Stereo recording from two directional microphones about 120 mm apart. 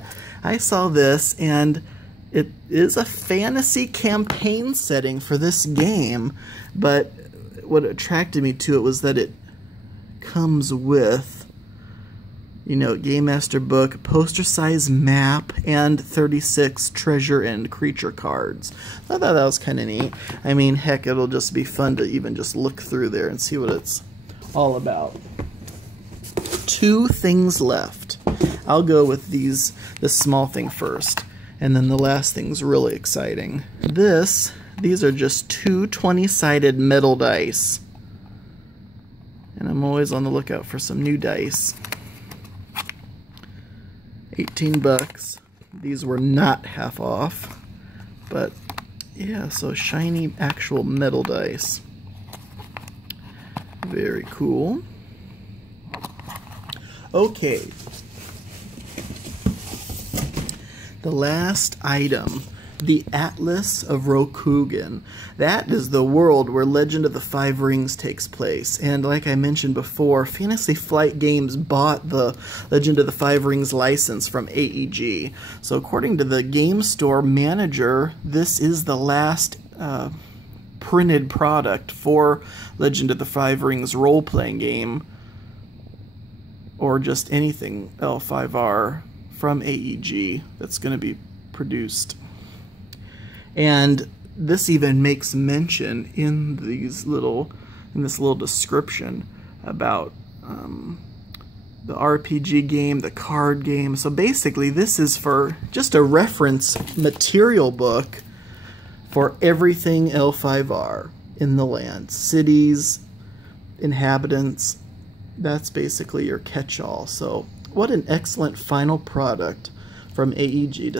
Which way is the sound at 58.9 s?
90° right.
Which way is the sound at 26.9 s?
25° right (ahead or behind).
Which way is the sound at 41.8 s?
25° right (ahead or behind).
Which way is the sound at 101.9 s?
20° right (ahead or behind).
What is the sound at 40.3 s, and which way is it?
Speech, 10° right (ahead or behind).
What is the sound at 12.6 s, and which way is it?
Speech, 25° right (ahead or behind).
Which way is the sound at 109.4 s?
25° right (ahead or behind).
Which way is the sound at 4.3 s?
35° right (ahead or behind).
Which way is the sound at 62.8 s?
35° right (ahead or behind).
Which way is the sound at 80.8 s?
30° right (ahead or behind).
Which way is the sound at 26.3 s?
65° right (ahead or behind).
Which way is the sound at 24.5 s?
65° right (ahead or behind).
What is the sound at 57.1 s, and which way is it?
Speech, 50° right (ahead or behind).